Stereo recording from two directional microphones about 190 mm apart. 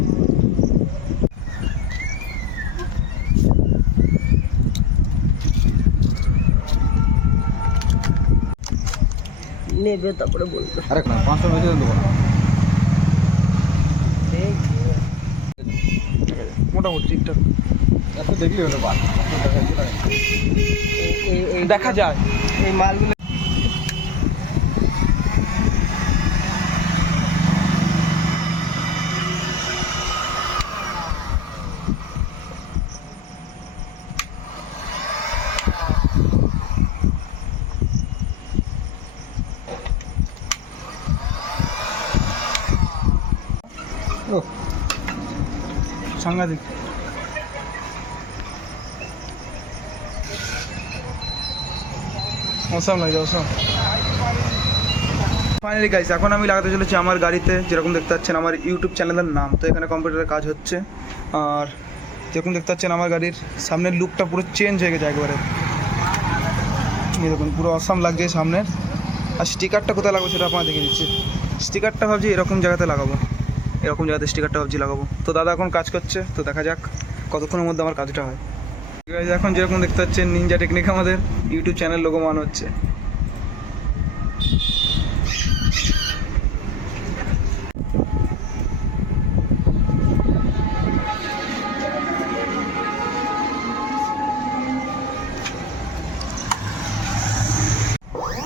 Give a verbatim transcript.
নেবে তারপরে বলবে। আরে না পাঁচশো বেশি দেন দেবো না, মোটামুটি ঠিকঠাক এত দেখলে হলো। দেখা যায় এই মালগুলো সাংঘাতিক। অসাম লাগে অসাম। ফাইনালি গাইস এখন আমি লাগাতে চলেছি আমার গাড়িতে, যেরকম দেখতে পাচ্ছেন আমার ইউটিউব চ্যানেলের নাম। তো এখানে কম্পিউটারের কাজ হচ্ছে, আর যেরকম দেখতে পাচ্ছেন আমার গাড়ির সামনের লুকটা পুরো চেঞ্জ হয়ে গেছে একবারে। এই দেখুন পুরো অসাম লাগছে সামনের। আর স্টিকারটা কোথায় লাগাবো সেটা আপনার দেখে দিচ্ছি। স্টিকারটা ভাবছি এরকম জায়গাতে লাগাবো, এরকম জায়গাতে স্টিকারটা ভাবছি লাগাবো। তো দাদা এখন কাজ করছে, তো দেখা যাক কতক্ষণের মধ্যে আমার কাজটা হয়। এখন যেরকম দেখতে পাচ্ছেন নিনজা টেকনিক আমাদের ইউটিউব চ্যানেল লোগো মান হচ্ছে।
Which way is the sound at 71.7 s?
5° left (ahead or behind).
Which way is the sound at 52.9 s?
Centre (ahead or behind).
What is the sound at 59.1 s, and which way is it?
Speech, 5° left (ahead or behind).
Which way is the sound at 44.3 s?
40° right (ahead or behind).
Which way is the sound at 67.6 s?
5° left (ahead or behind).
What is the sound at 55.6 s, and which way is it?
A man's voice, 5° left (ahead or behind).